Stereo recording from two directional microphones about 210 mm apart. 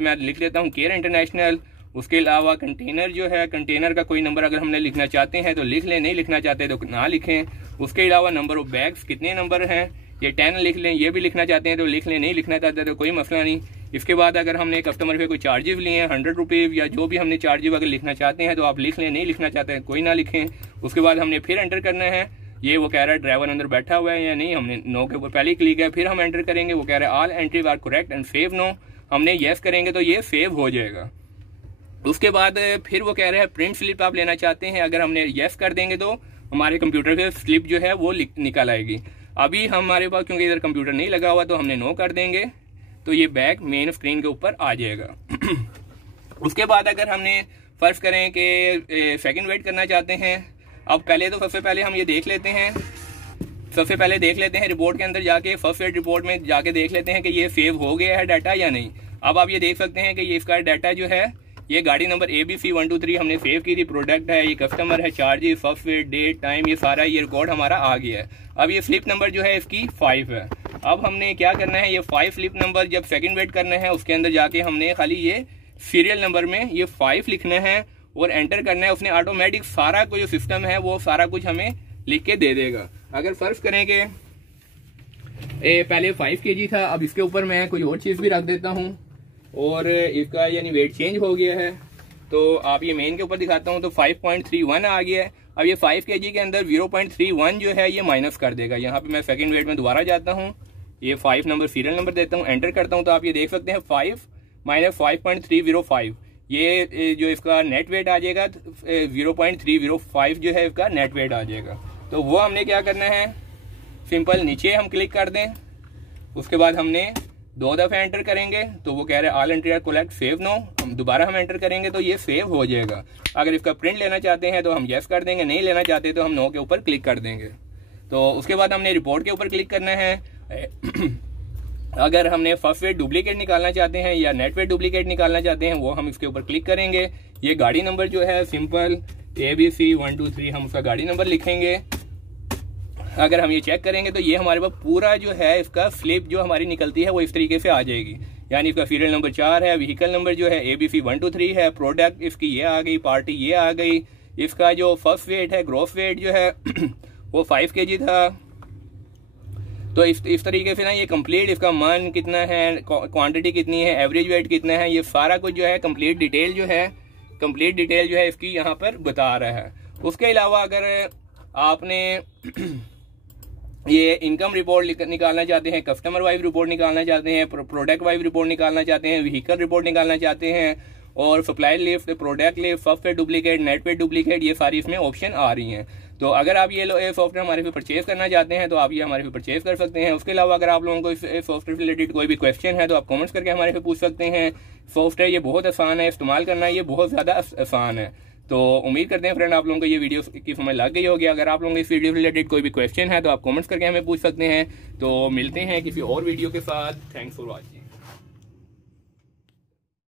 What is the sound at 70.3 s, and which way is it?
Speech, 40° right (ahead or behind).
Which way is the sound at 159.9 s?
55° right (ahead or behind).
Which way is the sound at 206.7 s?
Centre (ahead or behind).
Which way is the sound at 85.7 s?
30° left (ahead or behind).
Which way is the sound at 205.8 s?
20° right (ahead or behind).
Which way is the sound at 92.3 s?
45° right (ahead or behind).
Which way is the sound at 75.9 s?
45° right (ahead or behind).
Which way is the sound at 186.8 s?
50° right (ahead or behind).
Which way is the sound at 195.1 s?
50° right (ahead or behind).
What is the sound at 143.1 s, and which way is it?
Speech, 55° right (ahead or behind).